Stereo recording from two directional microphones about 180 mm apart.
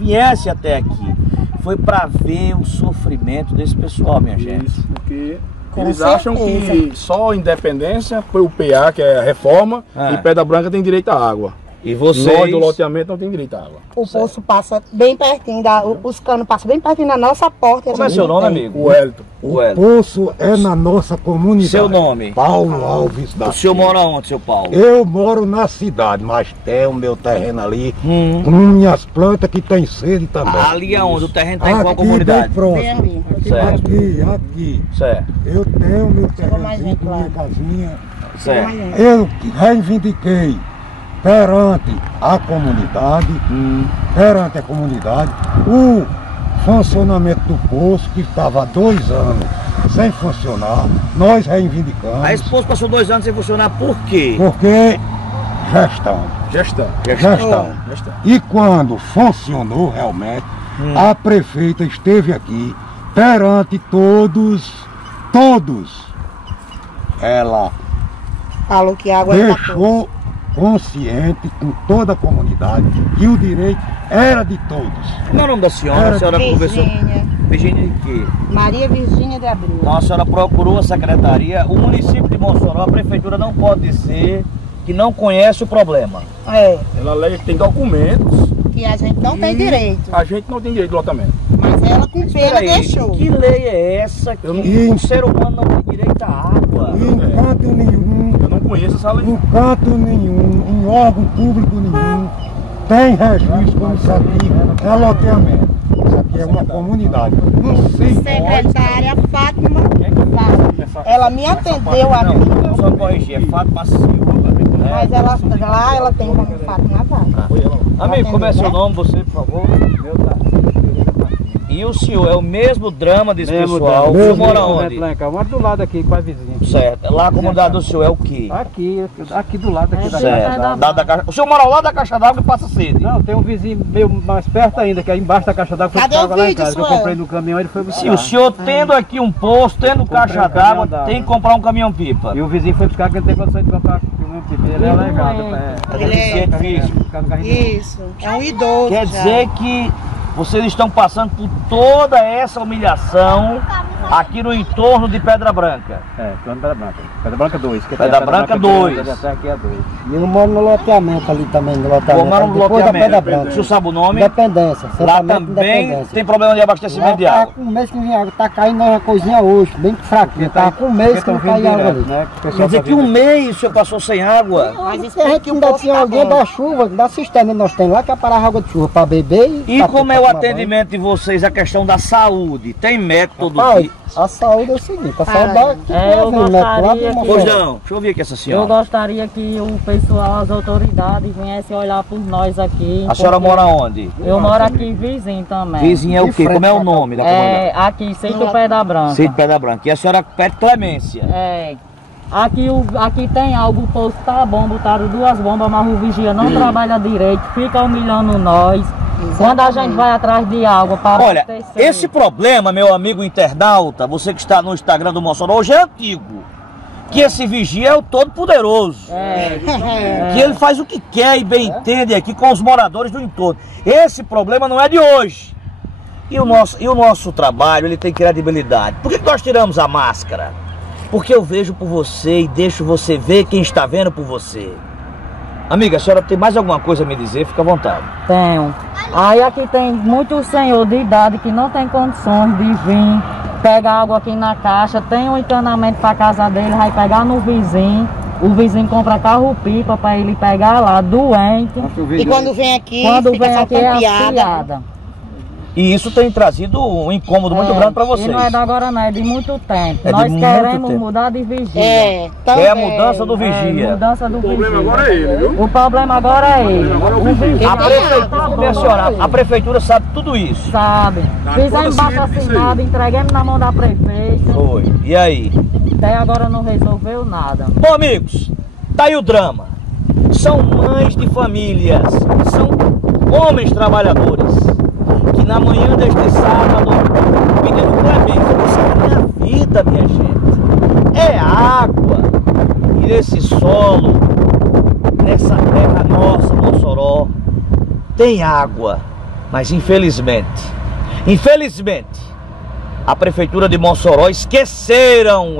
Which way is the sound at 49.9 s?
5° left (ahead or behind).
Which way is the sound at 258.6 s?
20° right (ahead or behind).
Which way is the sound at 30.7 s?
55° left (ahead or behind).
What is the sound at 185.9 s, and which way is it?
Speech, 5° right (ahead or behind).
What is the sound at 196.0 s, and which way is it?
Speech, 30° left (ahead or behind).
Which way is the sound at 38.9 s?
Centre (ahead or behind).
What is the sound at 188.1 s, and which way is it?
Speech, 65° left (ahead or behind).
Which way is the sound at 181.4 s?
65° left (ahead or behind).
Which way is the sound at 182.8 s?
70° left (ahead or behind).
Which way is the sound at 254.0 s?
40° left (ahead or behind).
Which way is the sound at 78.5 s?
65° left (ahead or behind).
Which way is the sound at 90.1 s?
10° right (ahead or behind).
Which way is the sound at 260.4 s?
15° right (ahead or behind).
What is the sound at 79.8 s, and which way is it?
Speech, 25° right (ahead or behind).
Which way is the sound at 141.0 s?
5° left (ahead or behind).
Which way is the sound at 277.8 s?
10° left (ahead or behind).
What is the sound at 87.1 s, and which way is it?
Speech, 35° right (ahead or behind).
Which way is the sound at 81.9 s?
15° right (ahead or behind).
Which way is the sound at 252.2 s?
35° left (ahead or behind).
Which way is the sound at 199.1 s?
50° left (ahead or behind).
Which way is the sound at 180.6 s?
80° left.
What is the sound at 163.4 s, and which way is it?
Speech, 55° left (ahead or behind).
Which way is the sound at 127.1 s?
25° left (ahead or behind).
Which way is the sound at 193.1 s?
20° left (ahead or behind).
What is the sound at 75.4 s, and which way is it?
Speech, 65° left (ahead or behind).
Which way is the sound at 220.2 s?
10° left (ahead or behind).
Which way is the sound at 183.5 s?
15° left (ahead or behind).